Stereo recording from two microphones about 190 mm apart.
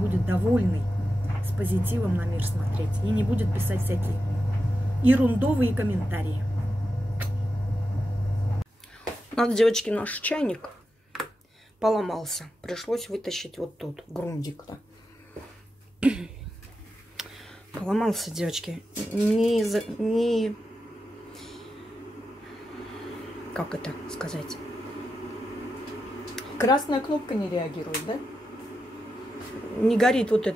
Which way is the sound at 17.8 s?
5° left (ahead or behind).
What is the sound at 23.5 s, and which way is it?
Speech, 5° left (ahead or behind).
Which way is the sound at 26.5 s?
20° left (ahead or behind).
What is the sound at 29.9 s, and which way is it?
Speech, 5° left (ahead or behind).